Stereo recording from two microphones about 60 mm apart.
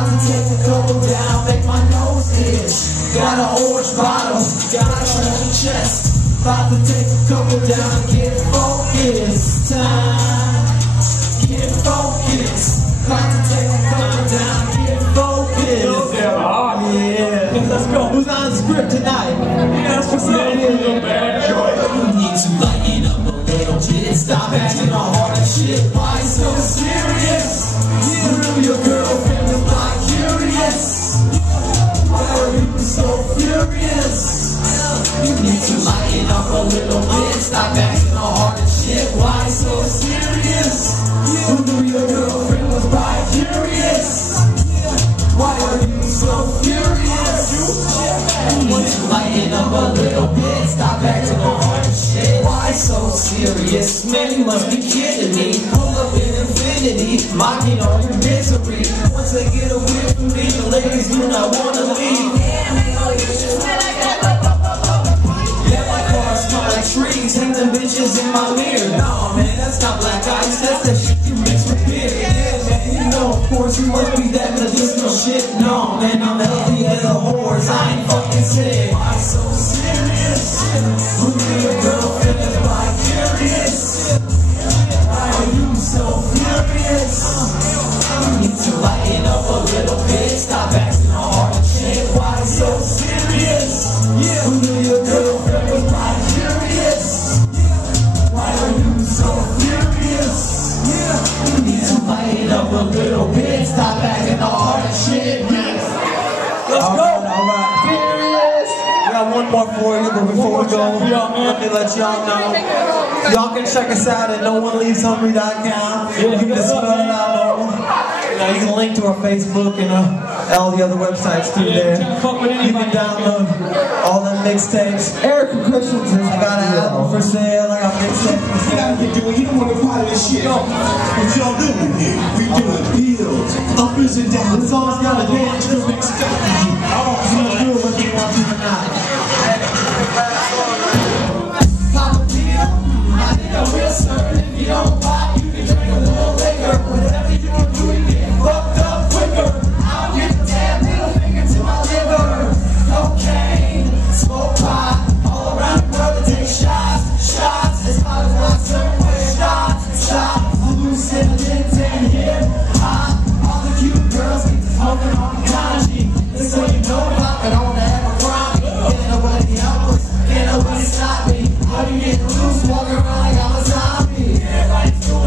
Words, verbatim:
Take the couple down, make my nose itch. Got an orange bottle, got a shiny chest. About to take a couple down, get focused. Time, get focused. About to take a couple down, get focused. Yeah, let's go. Who's on the script tonight? Yeah, that's what's up. You need to lighten up a little bit. Stop acting all hard and shit. Why so serious? Through your girlfriend is not curious. Why are you so furious? You need to lighten up a little bit. Stop acting all hard and shit. Why so serious? Who knew your girlfriend was bi-curious? Why are you so furious? You need to lighten up a little bit. Stop acting all hard and shit. Why so serious? Man, you must be kidding me. Pull up in infinity, mocking all your misery. Once they get away from me, the ladies do not want to leave. Yeah, my cars smell like trees, hang them bitches in my mirror. Nah, man, that's not black ice, that's that shit you mix with beer. Yeah, man, you know, of course, you must be that medicinal shit. No, man, I'm healthy as a horse, I ain't fucking sick. Why so serious? Who knew your girlfriend is bi-curious? Why are you so furious? You need to lighten up a little bit. Stop acting all hard and shit. Why so serious? Yeah, who knew your girlfriend was bi-curious? Why are you so furious? Yeah, you need to lighten up a little bit. Stop acting all hard and shit. Let's all go. Right, all right. Furious. We got one more for you, but before we go, let me let y'all know. Y'all can check us out at no one leaves hungry dot com. You can just spell it out. Now you can link to our Facebook and uh, all the other websites through there. You can download all the mixtapes. Eric Christians has got an album for sale. I got mixtapes for sale. You don't want to be part of this shit. What y'all doing here? We doing bills, uppers and downs. It's always got a dance to mixtape for you. I want you to do it whether you want to or not. Pop a pill, I think I will, sir. If you don't pop, you can drink a little liquor. Whatever you can do, you get fucked up quicker. I'll give a damn little finger to my liver. Cocaine, smoke pot, all around the world to take shots, shots. As hot as my turn, stop, stop. Hallucinating and hip hop. All the cute girls keep smoking on kanji. This way you know about it on the Abercrombie. Can't nobody help us, can't nobody stop me. How do you get loose, walking around like I'm a zombie? Everybody's doing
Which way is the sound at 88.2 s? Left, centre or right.
Left.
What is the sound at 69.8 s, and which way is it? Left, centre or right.
Music, left.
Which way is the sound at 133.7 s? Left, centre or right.
Left.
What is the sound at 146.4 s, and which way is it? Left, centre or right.
Music, left.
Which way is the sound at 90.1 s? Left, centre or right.
Left.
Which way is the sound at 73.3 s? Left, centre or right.
Left.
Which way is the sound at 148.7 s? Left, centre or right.
Left.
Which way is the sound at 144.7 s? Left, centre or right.
Left.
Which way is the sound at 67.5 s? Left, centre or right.
Left.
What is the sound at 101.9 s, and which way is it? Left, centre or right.
Music, left.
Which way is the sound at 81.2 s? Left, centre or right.
Left.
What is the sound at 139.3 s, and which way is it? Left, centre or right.
Music, left.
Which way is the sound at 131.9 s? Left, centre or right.
Left.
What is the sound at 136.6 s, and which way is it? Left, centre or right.
Speech, left.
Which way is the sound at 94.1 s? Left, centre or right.
Left.